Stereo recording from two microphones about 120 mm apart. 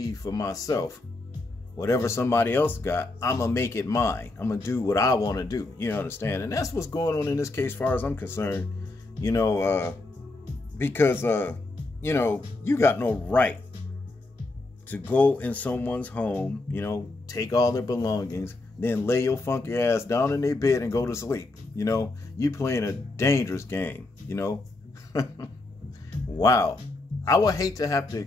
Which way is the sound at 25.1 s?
30° left (ahead or behind).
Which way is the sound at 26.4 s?
30° left (ahead or behind).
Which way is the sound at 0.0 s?
30° left (ahead or behind).